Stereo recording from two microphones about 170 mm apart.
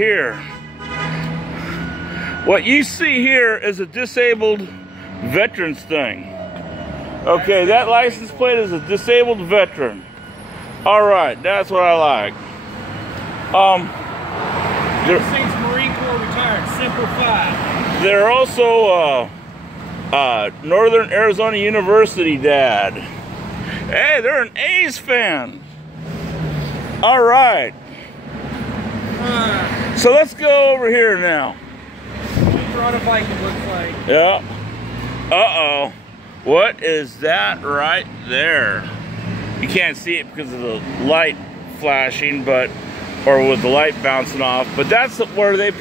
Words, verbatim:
Here, what you see here is a disabled veterans thing. Okay, that license plate is a disabled veteran. All right, that's what I like. Um, United States Marine Corps retired, Semper Fi. They're also uh, uh, Northern Arizona University dad. Hey, they're an A's fan. All right. Uh, so let's go over here now. On a bike, it looks like. Yeah. Uh-oh. What is that right there? You can't see it because of the light flashing, but or with the light bouncing off. But that's where they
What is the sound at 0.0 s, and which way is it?
Speech, 5° left (ahead or behind).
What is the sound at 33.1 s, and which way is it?
Speech, 70° right (ahead or behind).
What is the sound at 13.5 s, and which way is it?
Speech, 10° left (ahead or behind).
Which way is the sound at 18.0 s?
5° right (ahead or behind).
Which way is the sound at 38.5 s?
10° right (ahead or behind).